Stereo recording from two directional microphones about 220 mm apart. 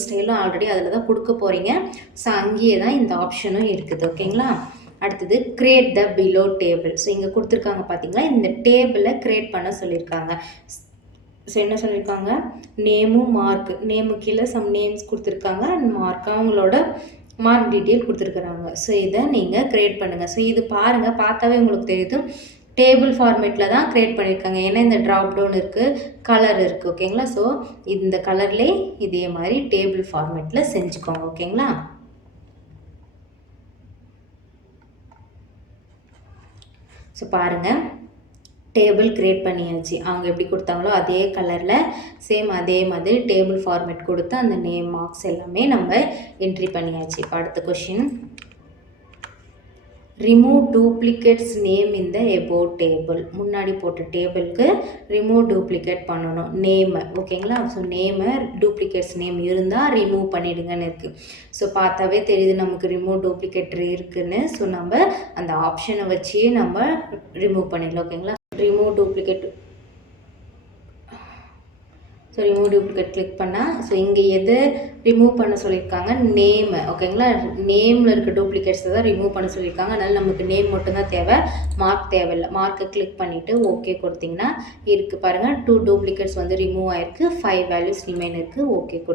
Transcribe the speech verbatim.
ஸ்டைலும் already அதில் தான் கொடுக்க போகிறீங்க. ஸோ அங்கேயே தான் இந்த ஆப்ஷனும் இருக்குது. ஓகேங்களா. அடுத்தது create the below table. So இங்கே கொடுத்துருக்காங்க பார்த்தீங்களா, இந்த டேபிளை க்ரியேட் பண்ண சொல்லியிருக்காங்க. ஸோ என்ன சொல்லியிருக்காங்க, நேமும் மார்க், நேமு கீழே சம் நேம்ஸ் கொடுத்துருக்காங்க அண்ட் மார்க் அவங்களோட மார்க் டீட்டெயில் கொடுத்துருக்குறாங்க. ஸோ இதை நீங்கள் க்ரியேட் பண்ணுங்கள். ஸோ இது பாருங்கள், பார்த்தாவே உங்களுக்கு தெரியுது டேபிள் ஃபார்மேட்டில் தான் க்ரியேட் பண்ணியிருக்காங்க. ஏன்னா இந்த ட்ராப் டவுன் இருக்குது, கலர் இருக்குது. ஓகேங்களா. ஸோ இந்த கலர்லேயே இதே மாதிரி டேபிள் ஃபார்மேட்டில் செஞ்சுக்கோங்க. ஓகேங்களா. ஸோ பாருங்கள், டேபிள் க்ரியேட் பண்ணியாச்சு. அவங்க எப்படி கொடுத்தாங்களோ அதே கலரில் சேம் அதே மாதிரி டேபிள் ஃபார்மேட் கொடுத்து அந்த நேம் மார்க்ஸ் எல்லாமே நம்ம என்ட்ரி பண்ணியாச்சு. இப்போ அடுத்த கொஷின், ரிமூவ் டூப்ளிகேட்ஸ் நேம் இந்த எபோவ் டேபிள். முன்னாடி போட்ட டேபிளுக்கு ரிமூவ் டூப்ளிகேட் பண்ணணும் நேமை. ஓகேங்களா. ஸோ நேமை டூப்ளிகேட்ஸ் நேம் இருந்தால் ரிமூவ் பண்ணிவிடுங்கன்னு இருக்குது. ஸோ பார்த்தாவே தெரியுது நமக்கு ரிமூவ் டூப்ளிகேட் இருக்குன்னு. ஸோ நம்ம அந்த ஆப்ஷனை வச்சு நம்ம ரிமூவ் பண்ணிடலாம். ஓகேங்களா. Remove duplicate so remove duplicate click பண்ணால் ஸோ இங்கே எது ரிமூவ் பண்ண சொல்லியிருக்காங்க, நேமு. ஓகேங்களா. நேமில் இருக்க டூப்ளிகேட்ஸை தான் ரிமூவ் பண்ண சொல்லியிருக்காங்க. அதனால் நமக்கு நேம் மட்டும்தான் தேவை, மார்க் தேவையில்லை. மார்க்கை கிளிக் பண்ணிவிட்டு ஓகே கொடுத்திங்கன்னா இருக்குது பாருங்கள், டூ டூப்ளிகேட்ஸ் வந்து ரிமூவ் ஆகிருக்கு, ஃபைவ் வேல்யூஸ் ரிமைன் இருக்குது. ஓகே கொடு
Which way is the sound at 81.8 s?
50° right (ahead or behind).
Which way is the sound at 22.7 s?
50° right (ahead or behind).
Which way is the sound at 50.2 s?
50° right (ahead or behind).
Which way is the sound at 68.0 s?
50° right (ahead or behind).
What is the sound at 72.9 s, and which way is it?
A woman's voice, 50° right (ahead or behind).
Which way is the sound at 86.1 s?
50° right (ahead or behind).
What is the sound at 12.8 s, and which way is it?
A woman's voice, 50° right (ahead or behind).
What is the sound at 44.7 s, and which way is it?
A woman's voice, 50° right (ahead or behind).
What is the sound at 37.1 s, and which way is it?
A woman's voice, 50° right (ahead or behind).